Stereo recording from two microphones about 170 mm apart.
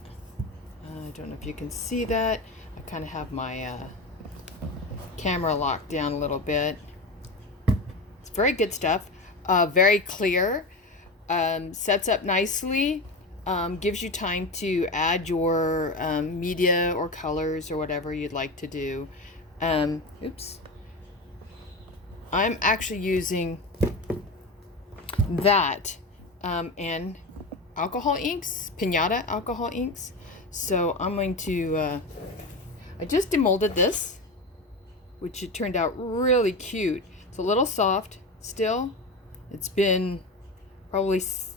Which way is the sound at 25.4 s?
40° left (ahead or behind).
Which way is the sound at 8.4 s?
45° left (ahead or behind).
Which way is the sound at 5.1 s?
45° left (ahead or behind).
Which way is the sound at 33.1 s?
45° left (ahead or behind).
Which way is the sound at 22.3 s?
50° left (ahead or behind).